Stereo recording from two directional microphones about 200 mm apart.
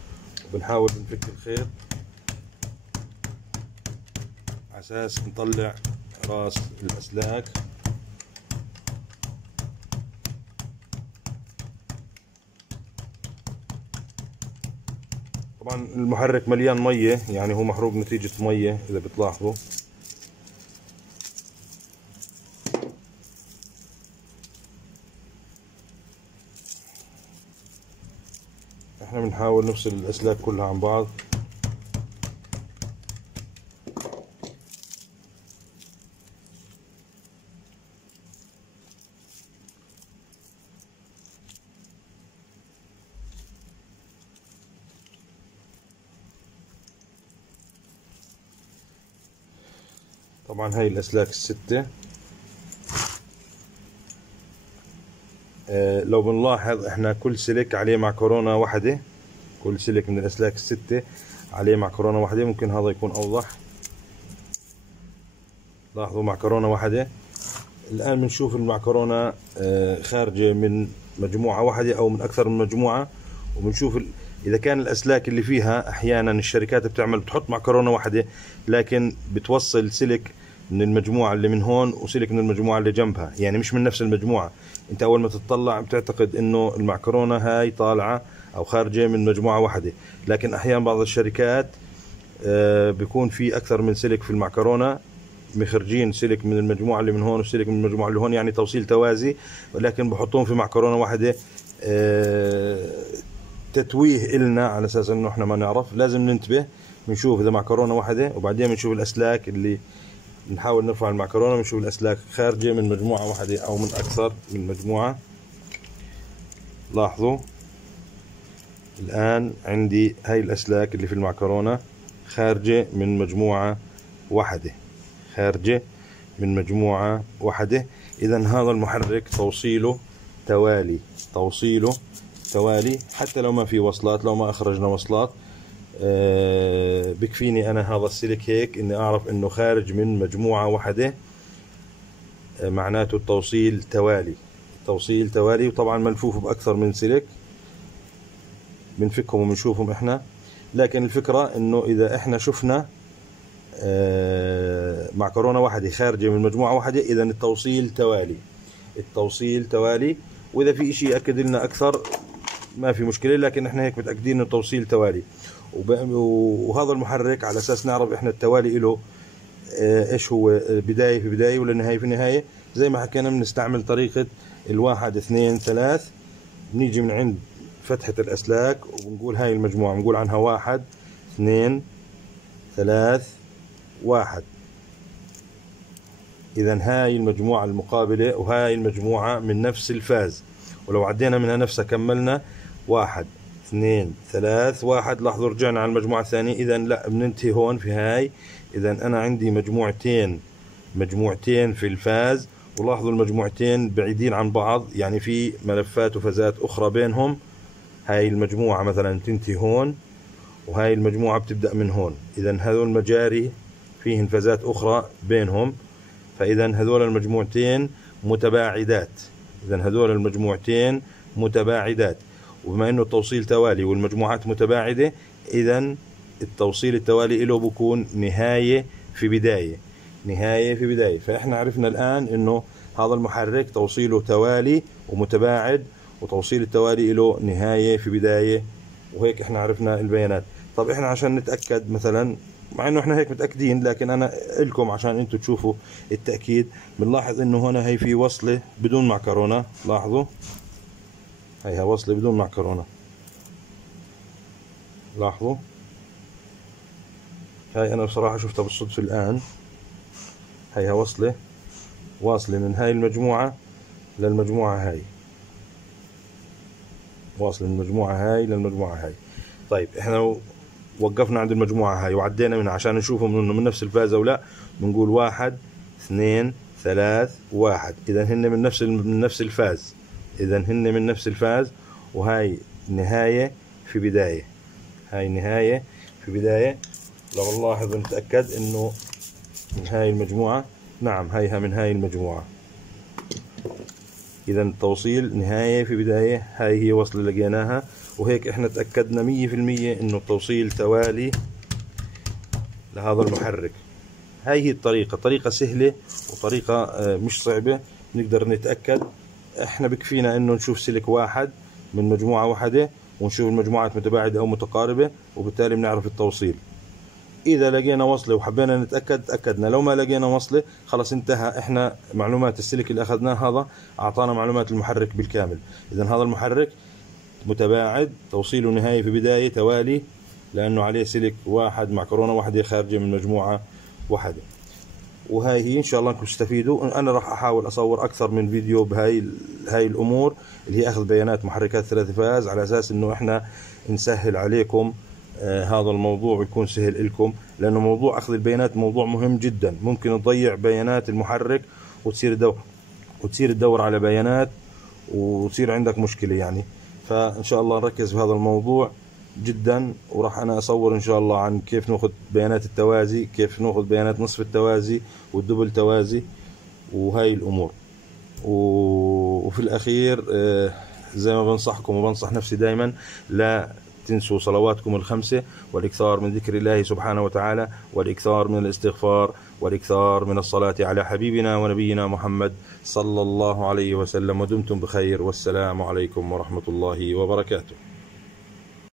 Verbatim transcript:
بنحاول بنفك الخيط على اساس نطلع راس الاسلاك. طبعا المحرك مليان ميه، يعني هو محروق نتيجة ميه اذا بتلاحظوا. احنا بنحاول نفصل الاسلاك كلها عن بعض. طبعا هاي الاسلاك الستة. آه لو بنلاحظ احنا كل سلك عليه معكرونة واحدة، كل سلك من الاسلاك الستة عليه معكرونة واحدة. ممكن هذا يكون اوضح. لاحظوا معكرونة واحدة. الان بنشوف المعكرونة آه خارجة من مجموعة واحدة او من اكثر من مجموعة، وبنشوف اذا كان الاسلاك اللي فيها احيانا الشركات بتعمل بتحط معكرونة واحدة لكن بتوصل سلك من المجموعة اللي من هون وسلك من المجموعة اللي جنبها، يعني مش من نفس المجموعة. انت اول ما تطلع بتعتقد انه المعكرونة هاي طالعة او خارجة من مجموعة واحدة، لكن احيانا بعض الشركات آه بيكون في اكثر من سلك في المعكرونة، مخرجين سلك من المجموعة اللي من هون وسلك من المجموعة اللي هون، يعني توصيل توازي، ولكن بحطوهم في معكرونة واحدة. آه تتويه إلنا على اساس انه احنا ما نعرف. لازم ننتبه، بنشوف اذا معكرونة واحدة وبعدين بنشوف الاسلاك اللي نحاول نرفع المعكرونة، بنشوف الاسلاك خارجة من مجموعة واحدة او من اكثر من مجموعة. لاحظوا الان عندي هاي الاسلاك اللي في المعكرونة خارجة من مجموعة واحدة، خارجة من مجموعة واحدة. اذا هذا المحرك توصيله توالي، توصيله توالي حتى لو ما في وصلات، لو ما اخرجنا وصلات أه بكفيني انا هذا السلك هيك اني اعرف انه خارج من مجموعة واحدة. أه معناته التوصيل توالي، التوصيل توالي. وطبعا ملفوف باكثر من سلك بنفكهم وبنشوفهم احنا. لكن الفكرة انه اذا احنا شفنا أه معكرونة واحدة خارجة من مجموعة واحدة، اذا التوصيل توالي، التوصيل توالي. واذا في اشي ياكد لنا اكثر ما في مشكلة، لكن احنا هيك متأكدين انه التوصيل توالي. وهذا المحرك على اساس نعرف احنا التوالي له ايش هو، بداية في بداية ولا نهاية في نهاية. زي ما حكينا بنستعمل طريقة الواحد اثنين ثلاث. بنيجي من عند فتحة الاسلاك وبنقول هاي المجموعة بنقول عنها واحد اثنين ثلاث واحد. اذا هاي المجموعة المقابلة وهاي المجموعة من نفس الفاز، ولو عدينا منها نفسها كملنا واحد اثنين ثلاث واحد. لاحظوا رجعنا على المجموعة الثانية. اذا لا بننتهي هون في هاي. اذا انا عندي مجموعتين، مجموعتين في الفاز. ولاحظوا المجموعتين بعيدين عن بعض، يعني في ملفات وفازات اخرى بينهم هاي المجموعة مثلا تنتهي هون وهاي المجموعة بتبدأ من هون، إذا هذول المجاري فيهن فازات أخرى بينهم، فإذا هذول المجموعتين متباعدات، إذا هذول المجموعتين متباعدات، وبما إنه التوصيل توالي والمجموعات متباعدة، إذا التوصيل التوالي له بكون نهاية في بداية، نهاية في بداية. فإحنا عرفنا الآن إنه هذا المحرك توصيله توالي ومتباعد، وتوصيل التوالي له نهاية في بداية، وهيك إحنا عرفنا البيانات. طب إحنا عشان نتأكد مثلا، مع إنه إحنا هيك متأكدين، لكن أنا لكم عشان أنتم تشوفوا التأكيد، بنلاحظ إنه هنا هي في وصلة بدون معكرونة، لاحظوا هيها وصلة بدون معكرونة، لاحظوا هاي أنا بصراحة شفتها بالصدفة الآن، هيها وصلة واصلة من هاي المجموعة للمجموعة هاي، واصلة من المجموعة هاي للمجموعة هاي. طيب إحنا لو وقفنا عند المجموعة هاي وعدينا منها عشان نشوفهم إنه من نفس الفازة ولا، بنقول واحد اثنين ثلاث واحد، إذا هن من نفس من نفس الفاز، إذا هن من نفس الفاز، وهاي نهاية في بداية، هاي نهاية في بداية. لو نلاحظ نتأكد إنه من هاي المجموعة، نعم هيها من هاي المجموعة، إذا التوصيل نهاية في بداية، هاي هي وصلة لقيناها، وهيك إحنا تأكدنا مية في المية إنه التوصيل توالي لهذا المحرك. هاي هي الطريقة، طريقة سهلة وطريقة مش صعبة، نقدر نتأكد. إحنا بكفينا إنه نشوف سلك واحد من مجموعة واحدة، ونشوف المجموعات متباعدة أو متقاربة، وبالتالي بنعرف التوصيل. إذا لقينا وصلة وحبينا نتأكد تأكدنا، لو ما لقينا وصلة خلاص انتهى، إحنا معلومات السلك اللي أخذناه هذا أعطانا معلومات المحرك بالكامل. إذا هذا المحرك متباعد، توصيله نهاية في بداية، توالي، لأنه عليه سلك واحد مع كورونا واحدة خارجة من مجموعة واحدة. وهاي هي إن شاء الله أنكم تستفيدوا. أنا راح أحاول أصور أكثر من فيديو بهاي هاي الأمور اللي هي أخذ بيانات محركات ثلاث فاز، على أساس إنه إحنا نسهل عليكم آه هذا الموضوع ويكون سهل لكم، لأنه موضوع أخذ البيانات موضوع مهم جدا. ممكن تضيع بيانات المحرك وتصير تدور وتصير تدور على بيانات وتصير عندك مشكلة يعني. فإن شاء الله نركز في هذا الموضوع جدا، وراح أنا أصور إن شاء الله عن كيف نأخذ بيانات التوازي، كيف نأخذ بيانات نصف التوازي والدبل توازي وهاي الأمور. وفي الأخير آه زي ما بنصحكم وبنصح نفسي دائما، لا تنسوا صلواتكم الخمسة، والإكثار من ذكر الله سبحانه وتعالى، والإكثار من الاستغفار، والإكثار من الصلاة على حبيبنا ونبينا محمد صلى الله عليه وسلم. ودمتم بخير، والسلام عليكم ورحمة الله وبركاته.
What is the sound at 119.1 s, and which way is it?
Speech, centre (ahead or behind).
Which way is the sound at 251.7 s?
20° right (ahead or behind).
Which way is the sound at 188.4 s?
Centre (ahead or behind).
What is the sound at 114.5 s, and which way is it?
Speech, centre (ahead or behind).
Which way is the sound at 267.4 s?
15° right (ahead or behind).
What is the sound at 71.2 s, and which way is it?
Speech, 10° left (ahead or behind).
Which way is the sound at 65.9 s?
5° right (ahead or behind).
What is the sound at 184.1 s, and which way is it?
Speech, 15° right (ahead or behind).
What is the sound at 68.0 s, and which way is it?
Speech, 25° left (ahead or behind).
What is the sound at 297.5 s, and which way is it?
A man's voice, 10° right (ahead or behind).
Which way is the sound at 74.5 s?
Centre (ahead or behind).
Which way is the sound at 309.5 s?
20° right (ahead or behind).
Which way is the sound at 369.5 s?
20° right (ahead or behind).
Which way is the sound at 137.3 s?
15° right (ahead or behind).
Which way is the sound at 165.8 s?
20° right (ahead or behind).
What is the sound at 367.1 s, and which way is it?
Speech, 20° right (ahead or behind).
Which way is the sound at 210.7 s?
Centre (ahead or behind).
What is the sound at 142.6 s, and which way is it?
Speech, 5° left (ahead or behind).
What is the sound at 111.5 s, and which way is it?
Speech, 15° left (ahead or behind).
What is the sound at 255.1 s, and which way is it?
Speech, 25° right (ahead or behind).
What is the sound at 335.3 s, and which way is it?
Speech, 20° right (ahead or behind).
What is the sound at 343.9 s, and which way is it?
Speech, 15° right (ahead or behind).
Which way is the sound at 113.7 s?
5° left (ahead or behind).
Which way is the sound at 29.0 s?
20° right (ahead or behind).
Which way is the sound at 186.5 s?
15° right (ahead or behind).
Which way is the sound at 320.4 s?
20° right (ahead or behind).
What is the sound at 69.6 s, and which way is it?
Speech, 25° right (ahead or behind).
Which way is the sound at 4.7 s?
45° right (ahead or behind).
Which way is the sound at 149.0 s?
15° right (ahead or behind).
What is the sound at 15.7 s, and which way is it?
Speech, 10° right (ahead or behind).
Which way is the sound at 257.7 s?
10° right (ahead or behind).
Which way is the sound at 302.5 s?
Centre (ahead or behind).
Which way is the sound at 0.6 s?
20° right (ahead or behind).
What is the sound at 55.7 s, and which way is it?
A man's voice, 15° right (ahead or behind).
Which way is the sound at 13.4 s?
25° left (ahead or behind).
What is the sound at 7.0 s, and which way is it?
Speech, 35° right (ahead or behind).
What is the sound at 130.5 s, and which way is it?
Speech, 20° right (ahead or behind).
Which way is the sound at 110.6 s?
20° right (ahead or behind).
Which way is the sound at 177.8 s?
10° right (ahead or behind).